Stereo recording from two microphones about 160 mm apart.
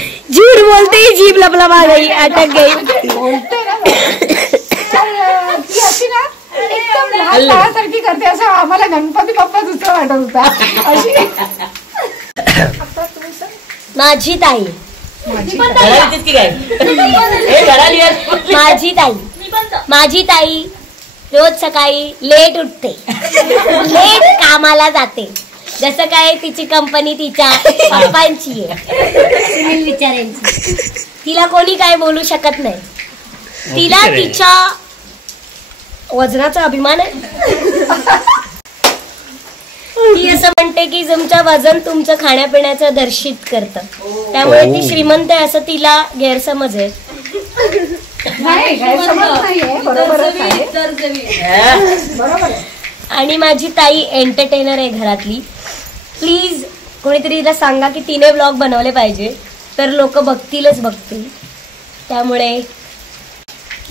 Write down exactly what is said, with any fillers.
झूठ बोलते ही जीभ लपलपा गई, अटक गई। एकदम लहानसारखी करते असं आम्हाला गणपती बाप्पा दुसरा वाटत होता। माझी ताई, माझी ताई, माझी ताई रोज सकाळी लेट उठते, लेट कामाला जाते, जसं काय तिची कंपनी तिच्या पप्पांची आहे, सुनील विचारांची। तिला कोणी काय बोलू शकत नाही, तिला तिच्या वजनाचा अभिमान आहे। ती असं म्हणते की तुमचं वजन तुमचं खाण्यापिण्याचं दर्शित करतं, त्यामुळे ती श्रीमंत आहे असं तिला गैरसमज आहे। आणि माझी ताई एंटरटेनर आहे घरातली। प्लीज कोणीतरी तिला सांगा की तिने ब्लॉग बनवले पाहिजे, तर लोक बघतीलच बघतील, त्यामुळे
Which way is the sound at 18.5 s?
5° left (ahead or behind).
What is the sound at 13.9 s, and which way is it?
A woman's voice, centre (ahead or behind).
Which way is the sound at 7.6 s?
Centre (ahead or behind).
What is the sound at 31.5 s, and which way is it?
A woman's voice, centre (ahead or behind).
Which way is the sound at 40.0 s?
40° right (ahead or behind).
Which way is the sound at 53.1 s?
Centre (ahead or behind).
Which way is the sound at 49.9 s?
15° left (ahead or behind).